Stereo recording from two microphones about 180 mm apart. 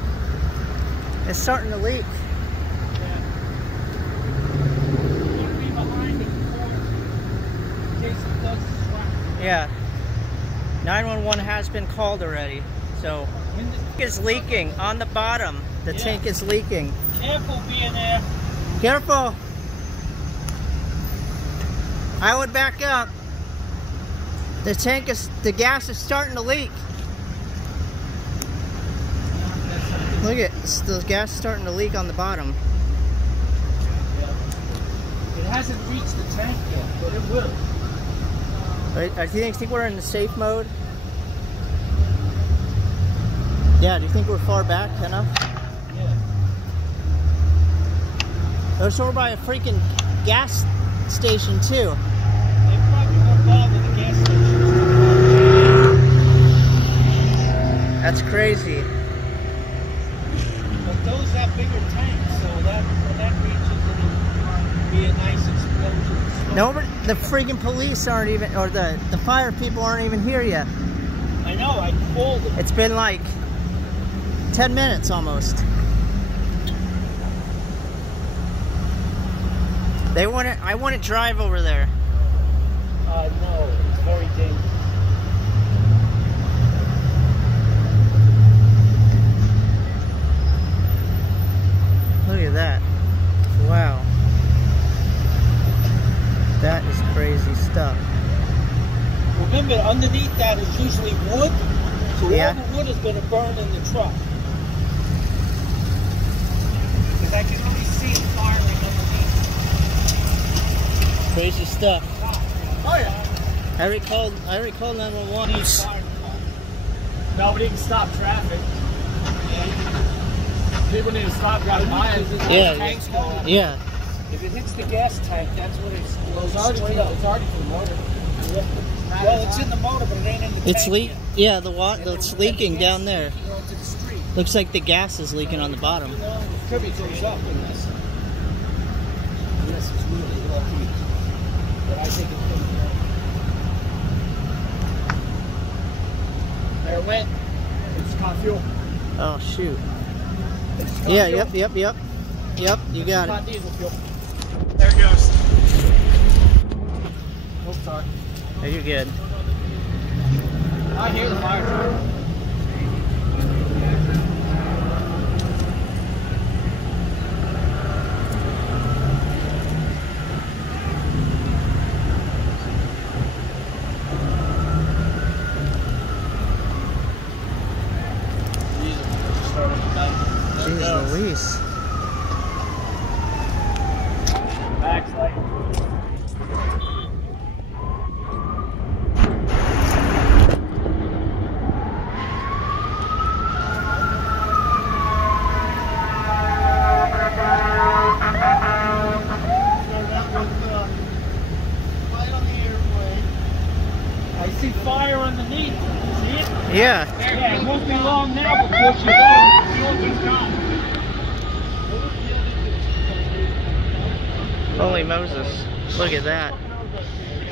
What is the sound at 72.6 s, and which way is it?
Speech, 10° right (ahead or behind).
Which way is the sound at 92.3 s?
15° right (ahead or behind).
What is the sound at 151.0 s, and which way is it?
Speech, 25° right (ahead or behind).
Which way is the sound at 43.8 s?
20° right (ahead or behind).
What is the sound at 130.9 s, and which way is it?
Speech, 30° right (ahead or behind).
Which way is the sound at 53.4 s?
40° right (ahead or behind).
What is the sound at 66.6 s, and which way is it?
Speech, 10° right (ahead or behind).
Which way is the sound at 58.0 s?
10° right (ahead or behind).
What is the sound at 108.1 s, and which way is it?
Vehicle, 40° right (ahead or behind).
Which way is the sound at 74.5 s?
15° right (ahead or behind).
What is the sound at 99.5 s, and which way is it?
Vehicle, 40° right (ahead or behind).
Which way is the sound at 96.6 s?
15° right (ahead or behind).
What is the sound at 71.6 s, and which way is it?
Speech, 35° right (ahead or behind).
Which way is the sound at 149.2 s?
25° right (ahead or behind).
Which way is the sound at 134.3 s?
40° right (ahead or behind).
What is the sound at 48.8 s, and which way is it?
Speech, 25° right (ahead or behind).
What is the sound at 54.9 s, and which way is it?
Vehicle, 10° left (ahead or behind).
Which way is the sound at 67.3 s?
20° right (ahead or behind).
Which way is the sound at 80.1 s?
10° right (ahead or behind).